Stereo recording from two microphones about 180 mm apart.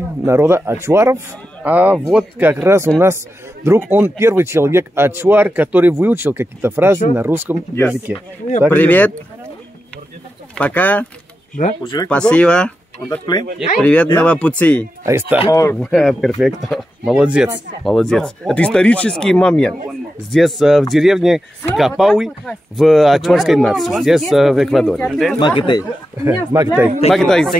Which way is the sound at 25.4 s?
25° left (ahead or behind).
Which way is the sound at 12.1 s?
5° left (ahead or behind).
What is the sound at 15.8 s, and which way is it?
Speech, centre (ahead or behind).